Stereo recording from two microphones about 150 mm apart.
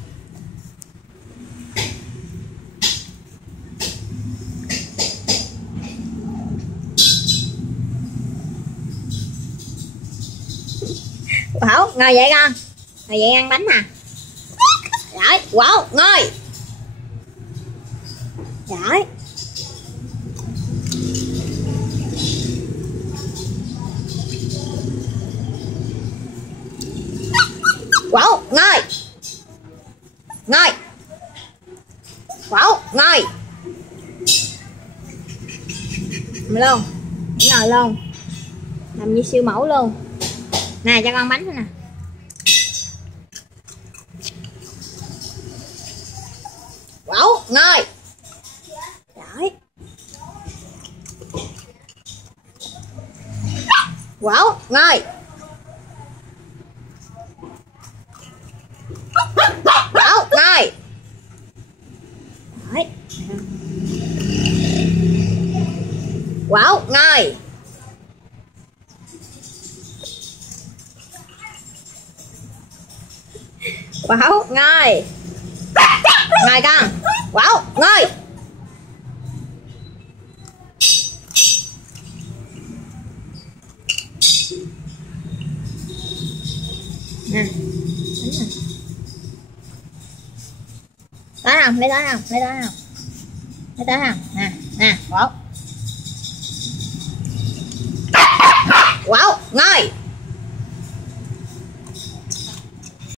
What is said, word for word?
Wow, ngồi dậy con. Ngồi dậy ăn bánh nè. Rồi, wow, ngồi. Rồi. Wow, ngồi. Ngồi. Wow, ngồi. Nằm luôn. Ngồi luôn. Nằm như siêu mẫu luôn. Nè cho con bánh nữa nè. Wow, ngồi. Rồi. Wow, ngồi. Wow, ngồi. Rồi. Wow, ngồi. Wow, ngồi. Ngồi con. Wow, ngồi. Nè. Tới không? Lấy tới không? Lấy tới không? Lấy tới không? Nè, nè, wow. Wow, ngồi.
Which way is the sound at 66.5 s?
20° right (ahead or behind).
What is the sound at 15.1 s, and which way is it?
Speech, 25° right (ahead or behind).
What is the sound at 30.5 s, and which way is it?
Dog, 20° right (ahead or behind).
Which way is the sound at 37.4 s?
10° right (ahead or behind).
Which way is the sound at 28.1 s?
20° right (ahead or behind).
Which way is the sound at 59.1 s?
20° right (ahead or behind).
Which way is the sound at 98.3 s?
15° right (ahead or behind).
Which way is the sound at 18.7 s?
20° right (ahead or behind).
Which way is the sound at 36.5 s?
30° right (ahead or behind).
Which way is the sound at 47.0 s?
35° right (ahead or behind).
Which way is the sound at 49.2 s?
20° right (ahead or behind).